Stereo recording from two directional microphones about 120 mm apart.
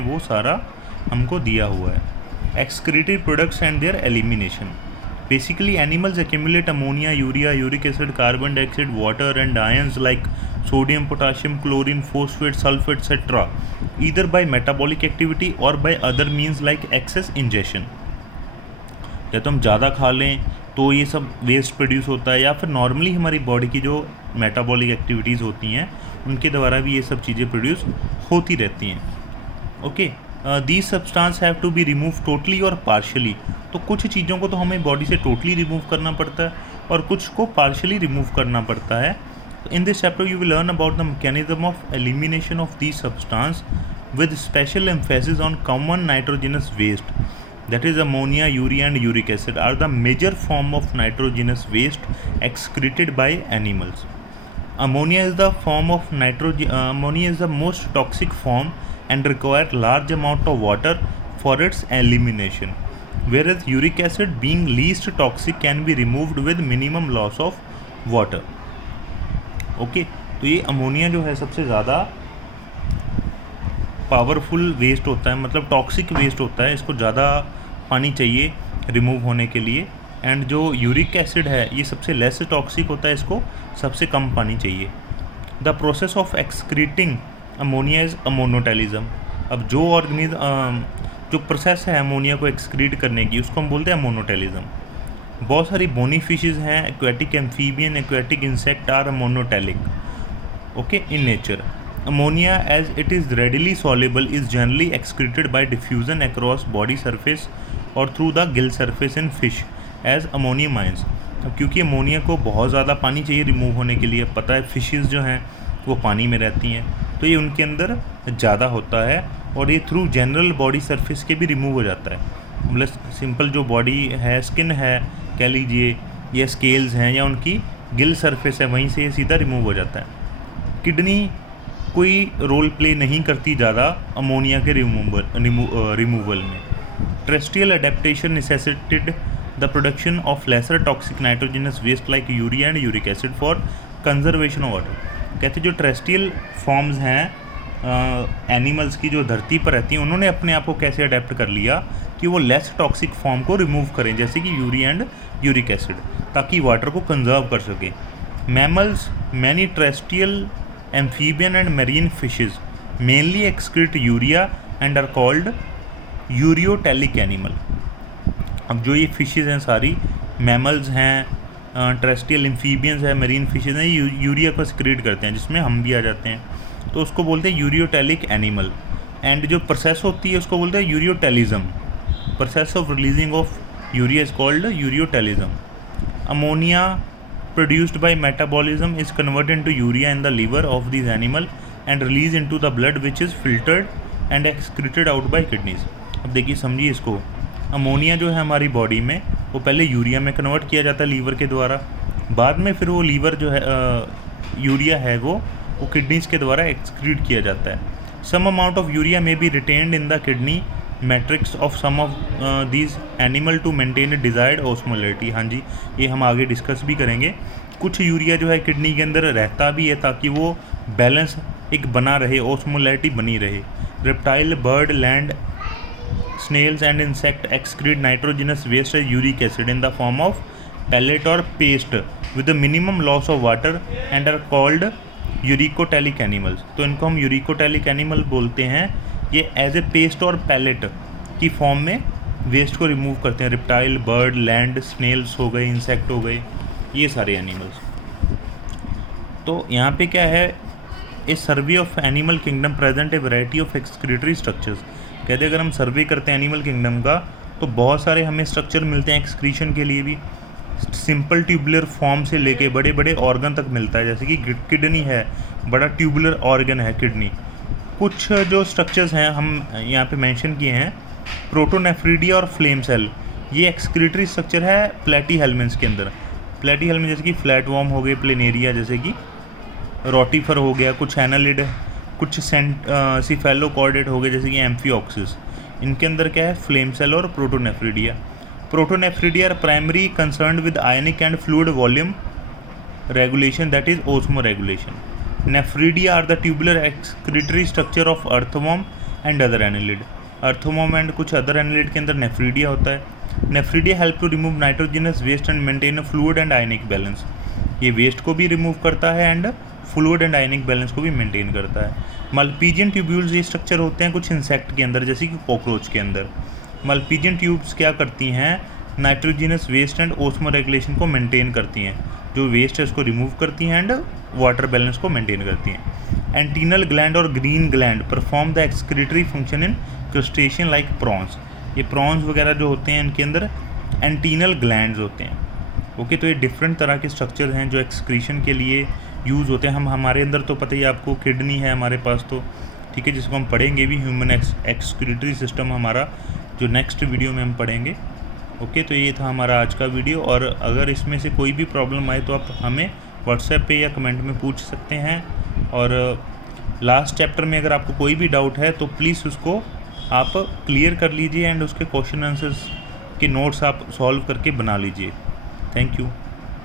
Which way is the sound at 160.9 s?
40° right (ahead or behind).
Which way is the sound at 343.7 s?
40° right (ahead or behind).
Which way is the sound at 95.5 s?
40° right (ahead or behind).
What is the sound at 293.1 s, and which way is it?
Speech, 40° right (ahead or behind).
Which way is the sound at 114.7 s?
40° right (ahead or behind).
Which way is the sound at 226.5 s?
40° right (ahead or behind).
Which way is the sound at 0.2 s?
40° right (ahead or behind).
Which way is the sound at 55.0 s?
40° right (ahead or behind).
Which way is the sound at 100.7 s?
40° right (ahead or behind).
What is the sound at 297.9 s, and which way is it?
Speech, 40° right (ahead or behind).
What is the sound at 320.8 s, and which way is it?
A man's voice, 35° right (ahead or behind).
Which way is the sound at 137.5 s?
40° right (ahead or behind).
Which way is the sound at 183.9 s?
40° right (ahead or behind).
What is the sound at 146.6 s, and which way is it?
Speech, 15° right (ahead or behind).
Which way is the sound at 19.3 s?
40° right (ahead or behind).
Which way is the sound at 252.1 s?
40° right (ahead or behind).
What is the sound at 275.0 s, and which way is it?
Speech, 35° right (ahead or behind).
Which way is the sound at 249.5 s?
40° right (ahead or behind).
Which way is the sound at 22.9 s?
35° right (ahead or behind).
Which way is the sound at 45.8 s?
35° right (ahead or behind).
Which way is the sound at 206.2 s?
45° right (ahead or behind).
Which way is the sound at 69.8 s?
35° right (ahead or behind).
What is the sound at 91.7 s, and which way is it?
Speech, 40° right (ahead or behind).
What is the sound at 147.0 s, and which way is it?
Speech, 40° right (ahead or behind).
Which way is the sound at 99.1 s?
30° right (ahead or behind).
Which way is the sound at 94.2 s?
45° right (ahead or behind).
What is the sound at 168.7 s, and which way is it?
Speech, 35° right (ahead or behind).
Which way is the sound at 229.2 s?
45° right (ahead or behind).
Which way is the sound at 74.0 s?
40° right (ahead or behind).